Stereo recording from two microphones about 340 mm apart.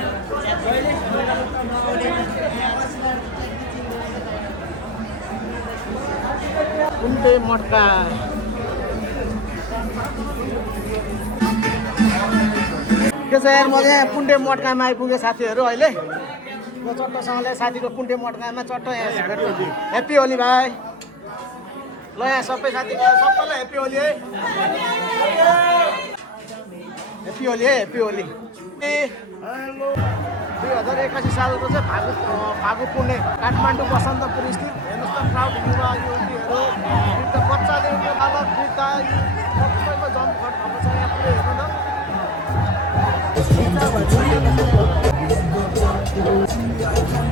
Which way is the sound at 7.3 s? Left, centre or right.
Centre.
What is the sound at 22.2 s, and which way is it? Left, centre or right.
A man's voice, centre.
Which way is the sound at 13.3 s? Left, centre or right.
Centre.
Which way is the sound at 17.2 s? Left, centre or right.
Centre.